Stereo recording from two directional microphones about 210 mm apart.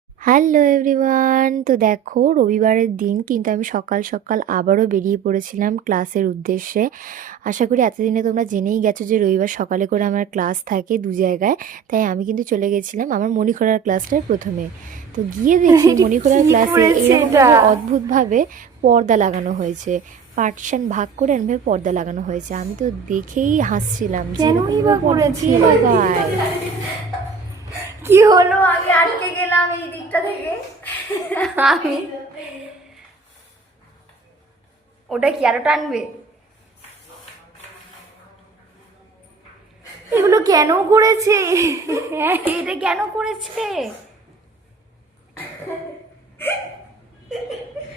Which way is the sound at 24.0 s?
40° right (ahead or behind).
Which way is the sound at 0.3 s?
40° right (ahead or behind).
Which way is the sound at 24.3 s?
20° right (ahead or behind).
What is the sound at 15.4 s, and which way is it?
Speech, 40° right (ahead or behind).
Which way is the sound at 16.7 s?
15° right (ahead or behind).